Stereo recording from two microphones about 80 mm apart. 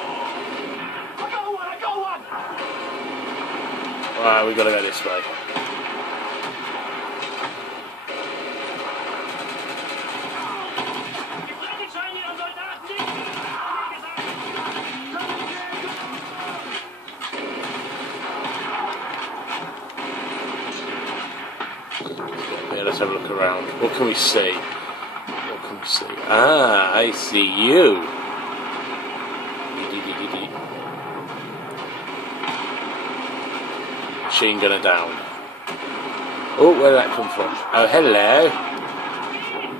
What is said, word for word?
I got one, I got one! Alright, we've got to go this way. Yeah, let's have a look around. What can we see? What can we see? Ah, I see you. Machine gunner down. Oh, where did that come from? Oh, hello.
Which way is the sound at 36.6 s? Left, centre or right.
Left.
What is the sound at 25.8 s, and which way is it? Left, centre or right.
Speech, left.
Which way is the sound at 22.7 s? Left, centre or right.
Left.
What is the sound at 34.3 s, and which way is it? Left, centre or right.
Speech, left.